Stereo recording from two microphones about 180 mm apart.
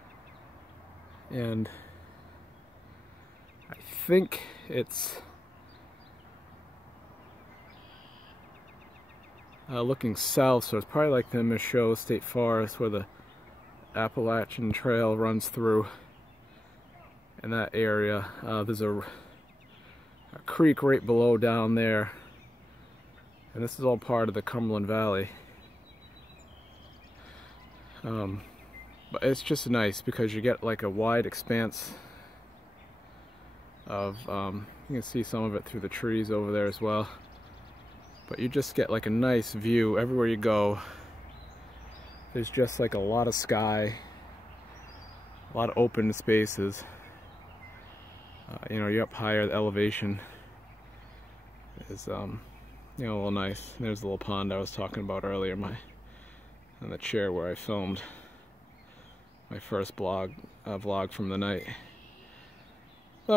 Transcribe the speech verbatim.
And I think it's uh, looking south, so it's probably like the Michaud State Forest where the Appalachian Trail runs through in that area. Uh, there's a, a creek right below down there, and this is all part of the Cumberland Valley. Um, but it's just nice because you get like a wide expanse of, um, you can see some of it through the trees over there as well, but you just get like a nice view everywhere you go. There's just like a lot of sky, a lot of open spaces. Uh, you know, you're up higher, the elevation is, um, you know, a little nice. There's the little pond I was talking about earlier, my, in the chair where I filmed my first blog, uh, vlog from the night.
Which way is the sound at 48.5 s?
15° left (ahead or behind).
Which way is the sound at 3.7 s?
10° left (ahead or behind).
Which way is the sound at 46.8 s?
15° left (ahead or behind).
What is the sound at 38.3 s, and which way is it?
Speech, centre (ahead or behind).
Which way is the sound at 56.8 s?
5° left (ahead or behind).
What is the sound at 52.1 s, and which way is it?
Speech, 10° left (ahead or behind).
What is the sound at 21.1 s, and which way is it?
Speech, 10° left (ahead or behind).